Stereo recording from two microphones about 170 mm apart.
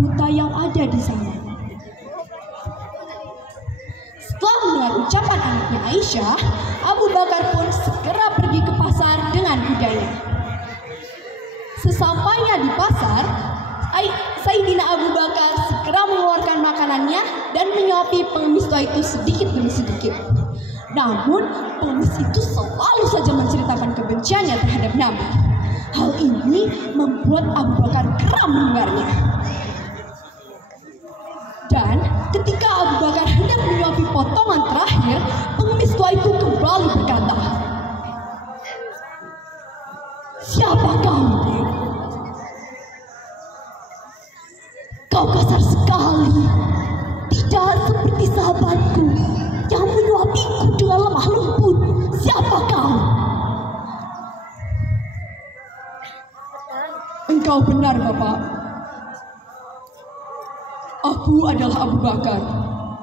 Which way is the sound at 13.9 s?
40° left (ahead or behind).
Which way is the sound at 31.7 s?
40° left (ahead or behind).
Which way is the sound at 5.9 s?
40° left (ahead or behind).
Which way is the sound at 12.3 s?
40° left (ahead or behind).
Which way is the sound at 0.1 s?
40° left (ahead or behind).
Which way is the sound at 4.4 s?
35° left (ahead or behind).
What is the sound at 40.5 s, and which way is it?
Music, 40° left (ahead or behind).